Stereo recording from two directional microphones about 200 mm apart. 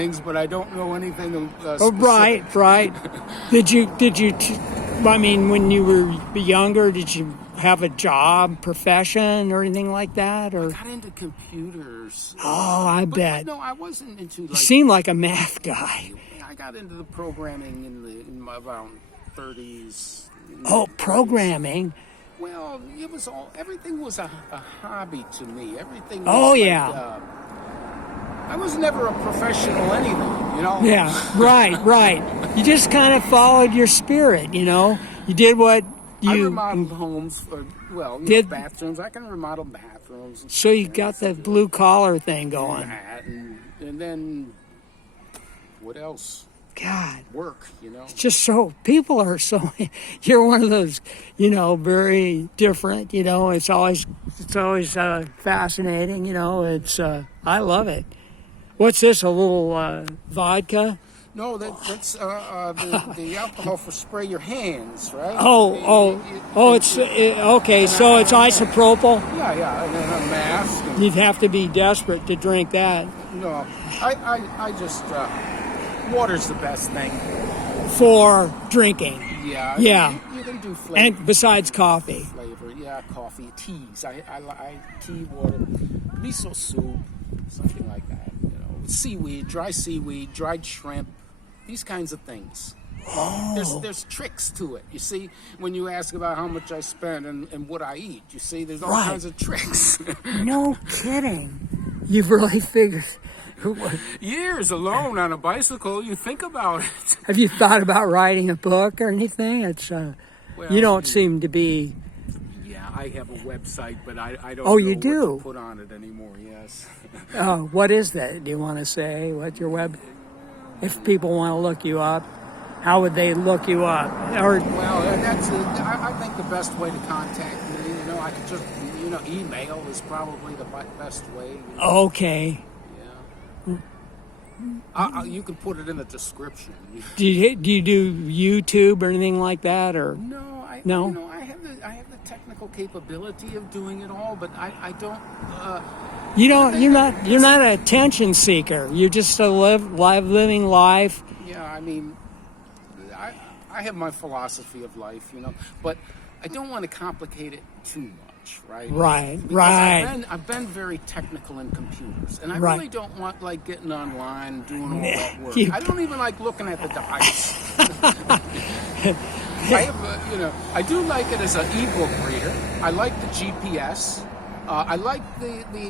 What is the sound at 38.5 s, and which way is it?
Speech, 10° right (ahead or behind).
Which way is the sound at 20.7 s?
40° left (ahead or behind).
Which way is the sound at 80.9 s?
35° left (ahead or behind).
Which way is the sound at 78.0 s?
30° left (ahead or behind).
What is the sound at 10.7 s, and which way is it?
Speech, 10° right (ahead or behind).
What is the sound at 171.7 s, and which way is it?
Speech, 55° left (ahead or behind).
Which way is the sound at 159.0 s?
35° left (ahead or behind).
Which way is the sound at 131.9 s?
35° left (ahead or behind).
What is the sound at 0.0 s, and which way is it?
Speech, 5° right (ahead or behind).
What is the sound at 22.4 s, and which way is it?
Speech, 5° right (ahead or behind).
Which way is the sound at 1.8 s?
40° left (ahead or behind).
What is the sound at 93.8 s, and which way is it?
Speech, centre (ahead or behind).